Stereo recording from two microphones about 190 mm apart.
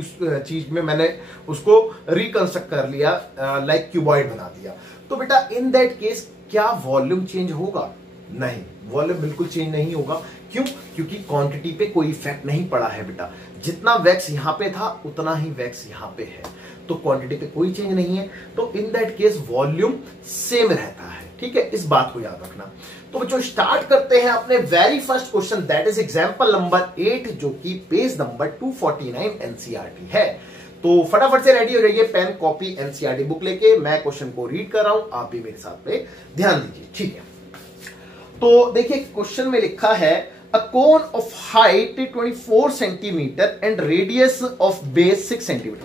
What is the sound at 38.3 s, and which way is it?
Speech, 15° left (ahead or behind).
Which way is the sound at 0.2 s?
5° right (ahead or behind).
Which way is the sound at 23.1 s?
10° right (ahead or behind).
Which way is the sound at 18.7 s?
10° right (ahead or behind).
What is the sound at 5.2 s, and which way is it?
Speech, 15° right (ahead or behind).